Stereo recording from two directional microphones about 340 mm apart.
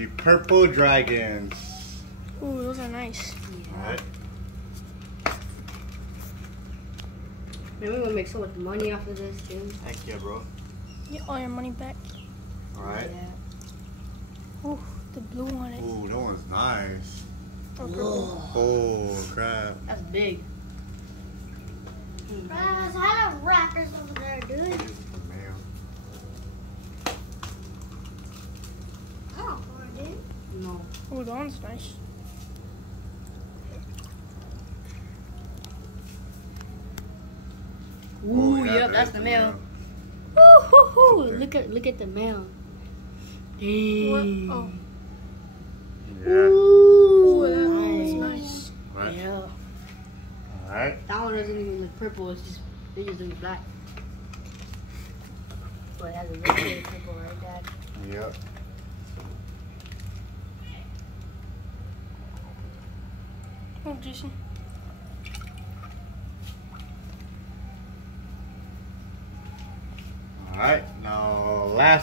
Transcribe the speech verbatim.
The purple dragons. Ooh, those are nice. Yeah. Alright. Man, we're gonna make so much money off of this, dude. Heck yeah, bro. Get all your money back. Alright. Yeah. Ooh, the blue one. Ooh, that one's nice. Oh, oh crap. That's big. Bro, there's a lot of wrappers over there, dude. Oh, dude. No. Oh, that one's nice. Ooh, oh, yeah, yep, that's the mail. Woo hoo hoo! Look at look at the mail. Dang. What? Oh. Yeah. Ooh, that nice. nice. Right. Yeah. All right. That one doesn't even look purple. It's just it just looks black. But it has a regular purple, right, Dad? Yep. Oh, Jason. All right. Now last.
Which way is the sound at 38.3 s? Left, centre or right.
Right.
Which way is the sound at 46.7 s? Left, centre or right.
Centre.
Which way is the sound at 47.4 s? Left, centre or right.
Centre.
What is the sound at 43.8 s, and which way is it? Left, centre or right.
A woman's voice, right.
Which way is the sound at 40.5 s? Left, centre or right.
Right.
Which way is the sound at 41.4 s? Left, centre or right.
Right.